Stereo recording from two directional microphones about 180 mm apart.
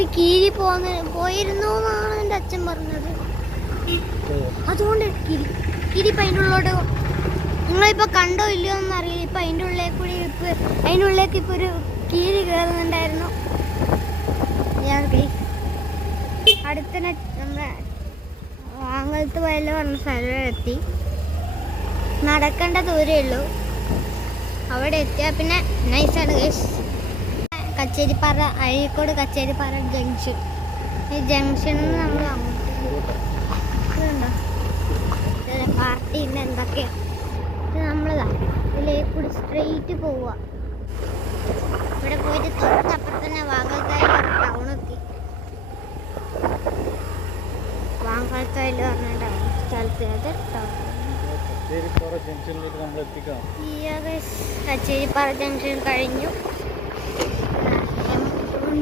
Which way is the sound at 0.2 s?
Centre (ahead or behind).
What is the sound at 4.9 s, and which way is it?
Child singing, 10° right (ahead or behind).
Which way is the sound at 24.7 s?
Centre (ahead or behind).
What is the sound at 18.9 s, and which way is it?
Speech, 15° right (ahead or behind).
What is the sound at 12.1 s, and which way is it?
Child singing, 10° right (ahead or behind).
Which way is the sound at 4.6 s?
25° right (ahead or behind).